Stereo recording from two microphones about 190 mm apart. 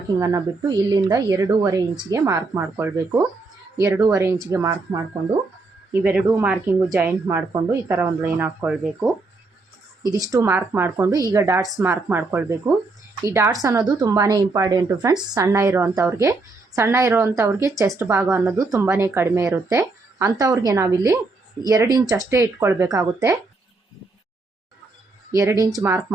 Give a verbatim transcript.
ಮಾರ್ಕಿಂಗನ್ನು ಬಿಟ್ಟು ಇಲ್ಲಿಂದ ಎರಡೂವರೆ ಇಂಚಿಗೆ ಮಾರ್ಕ್ ಮಾಡ್ಕೊಳ್ಬೇಕು. ಎರಡೂವರೆ ಇಂಚಿಗೆ ಮಾರ್ಕ್ ಮಾಡಿಕೊಂಡು ಇವೆರಡೂ ಮಾರ್ಕಿಂಗು ಜಾಯಿಂಟ್ ಮಾಡಿಕೊಂಡು ಈ ಥರ ಒಂದು ಲೈನ್ ಹಾಕ್ಕೊಳ್ಬೇಕು. ಇದಿಷ್ಟು ಮಾರ್ಕ್ ಮಾಡಿಕೊಂಡು ಈಗ ಡಾಟ್ಸ್ ಮಾರ್ಕ್ ಮಾಡ್ಕೊಳ್ಬೇಕು. ಈ ಡಾಟ್ಸ್ ಅನ್ನೋದು ತುಂಬಾ ಇಂಪಾರ್ಟೆಂಟು ಫ್ರೆಂಡ್ಸ್. ಸಣ್ಣ ಇರೋವಂಥವ್ರಿಗೆ ಸಣ್ಣ ಇರೋವಂಥವ್ರಿಗೆ ಚೆಸ್ಟ್ ಭಾಗ ಅನ್ನೋದು ತುಂಬಾ ಕಡಿಮೆ ಇರುತ್ತೆ. ಅಂಥವ್ರಿಗೆ ನಾವಿಲ್ಲಿ ಎರಡು ಇಂಚ್ ಅಷ್ಟೇ ಇಟ್ಕೊಳ್ಬೇಕಾಗುತ್ತೆ. ಎರಡು ಇಂಚ್ ಮಾರ್ಕ್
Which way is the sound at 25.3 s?
15° right (ahead or behind).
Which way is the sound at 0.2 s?
15° right (ahead or behind).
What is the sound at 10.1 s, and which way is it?
A woman's voice, 20° right (ahead or behind).